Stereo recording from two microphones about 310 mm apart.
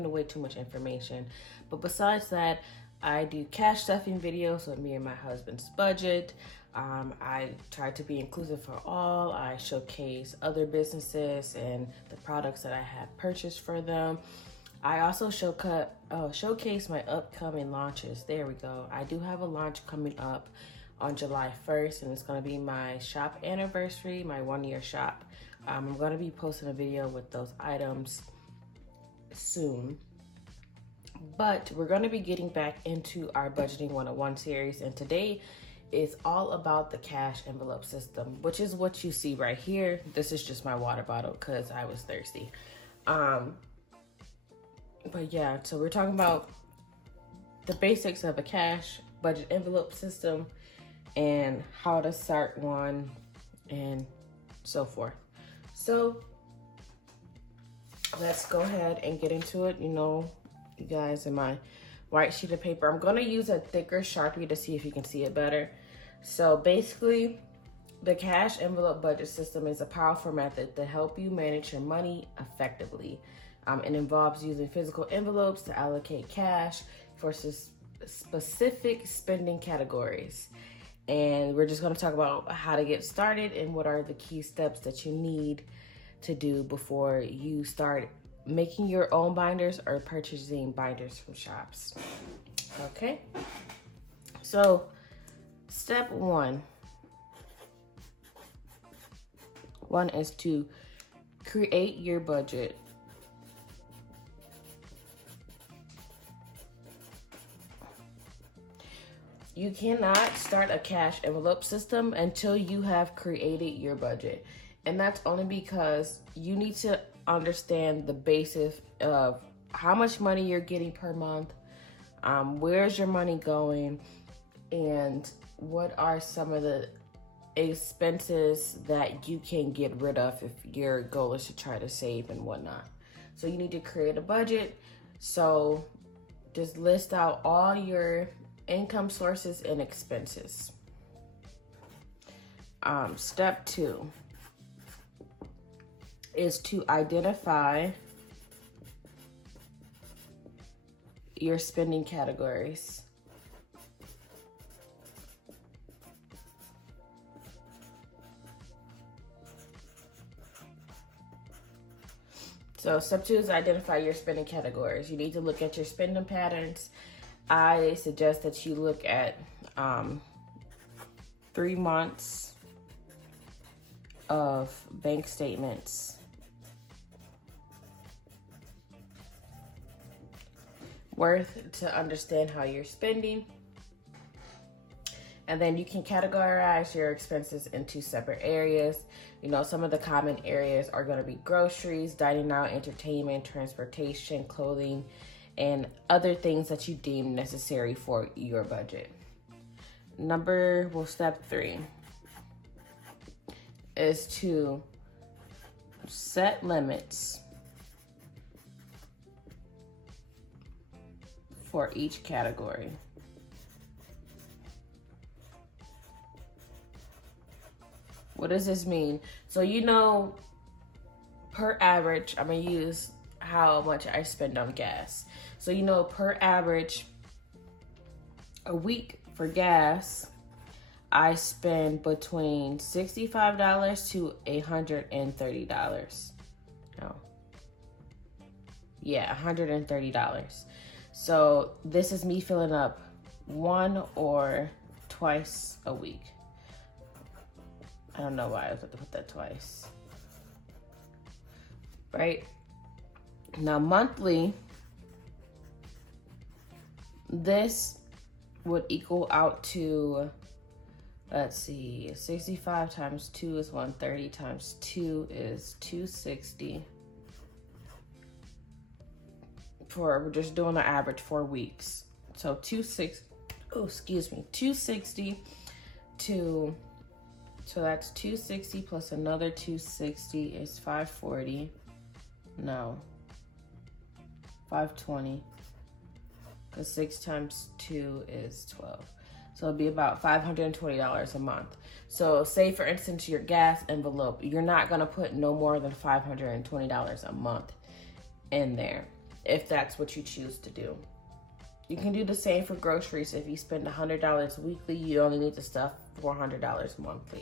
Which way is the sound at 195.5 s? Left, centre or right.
Left.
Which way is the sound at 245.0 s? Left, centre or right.
Centre.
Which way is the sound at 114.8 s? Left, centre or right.
Left.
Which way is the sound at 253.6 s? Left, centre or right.
Centre.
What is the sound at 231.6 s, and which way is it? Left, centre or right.
Speech, centre.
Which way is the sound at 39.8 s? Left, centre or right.
Left.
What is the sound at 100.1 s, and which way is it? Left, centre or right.
Speech, centre.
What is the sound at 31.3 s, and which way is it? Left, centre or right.
Speech, left.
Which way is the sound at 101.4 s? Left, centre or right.
Centre.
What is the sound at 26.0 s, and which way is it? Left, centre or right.
Speech, left.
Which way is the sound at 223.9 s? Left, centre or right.
Left.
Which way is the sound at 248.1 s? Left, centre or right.
Centre.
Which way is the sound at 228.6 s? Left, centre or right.
Centre.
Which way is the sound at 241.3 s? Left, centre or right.
Left.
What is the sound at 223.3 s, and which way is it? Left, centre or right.
Music, left.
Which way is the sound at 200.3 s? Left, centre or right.
Centre.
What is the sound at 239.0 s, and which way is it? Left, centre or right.
A woman's voice, left.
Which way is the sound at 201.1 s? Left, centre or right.
Centre.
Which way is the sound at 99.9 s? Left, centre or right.
Centre.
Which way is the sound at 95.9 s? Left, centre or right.
Left.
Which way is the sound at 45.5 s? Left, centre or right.
Left.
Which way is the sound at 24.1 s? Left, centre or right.
Left.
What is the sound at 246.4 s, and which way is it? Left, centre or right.
Music, centre.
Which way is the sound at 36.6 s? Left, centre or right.
Left.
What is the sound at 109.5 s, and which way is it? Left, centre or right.
Speech, left.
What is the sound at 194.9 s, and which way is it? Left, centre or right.
Speech, centre.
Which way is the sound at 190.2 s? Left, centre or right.
Centre.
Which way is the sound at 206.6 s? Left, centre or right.
Centre.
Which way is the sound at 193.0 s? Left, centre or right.
Left.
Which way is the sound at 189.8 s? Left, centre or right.
Left.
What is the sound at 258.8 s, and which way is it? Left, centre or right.
A woman's voice, centre.